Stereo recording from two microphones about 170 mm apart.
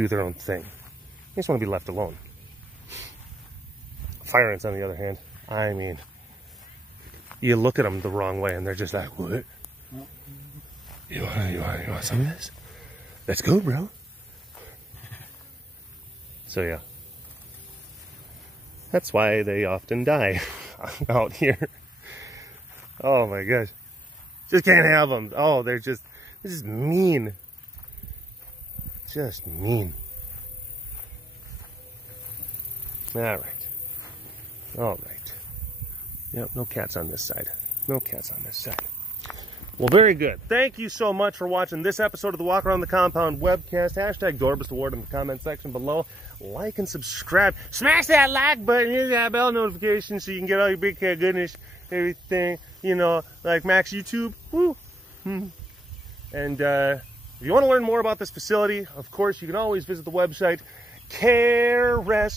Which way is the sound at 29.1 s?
20° right (ahead or behind).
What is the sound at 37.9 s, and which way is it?
Speech, centre (ahead or behind).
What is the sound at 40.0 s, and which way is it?
Speech, 50° right (ahead or behind).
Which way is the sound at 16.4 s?
10° right (ahead or behind).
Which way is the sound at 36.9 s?
15° right (ahead or behind).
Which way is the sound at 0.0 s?
15° right (ahead or behind).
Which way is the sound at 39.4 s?
30° right (ahead or behind).